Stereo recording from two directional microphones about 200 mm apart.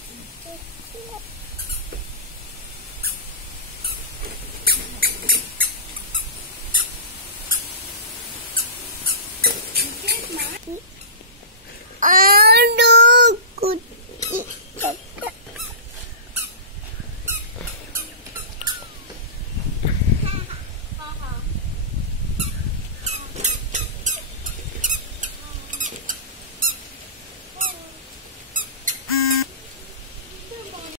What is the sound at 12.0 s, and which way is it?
Child singing, 45° right (ahead or behind).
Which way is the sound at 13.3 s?
50° right (ahead or behind).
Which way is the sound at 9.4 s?
55° right (ahead or behind).